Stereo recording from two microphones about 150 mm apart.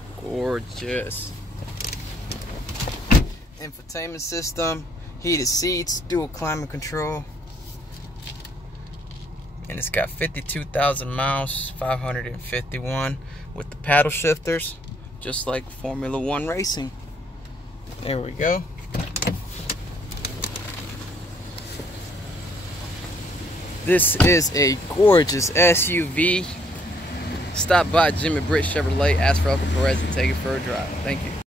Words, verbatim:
Gorgeous. Infotainment system, heated seats, dual climate control. And it's got fifty-two thousand miles, five hundred fifty-one with the paddle shifters, just like Formula One racing. There we go. This is a gorgeous S U V. Stop by Jimmy Britt Chevrolet, ask for Uncle Perez, and take it for a drive. Thank you.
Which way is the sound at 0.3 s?
Centre (ahead or behind).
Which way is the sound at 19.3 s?
90° left.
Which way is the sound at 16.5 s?
25° left (ahead or behind).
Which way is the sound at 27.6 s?
5° left (ahead or behind).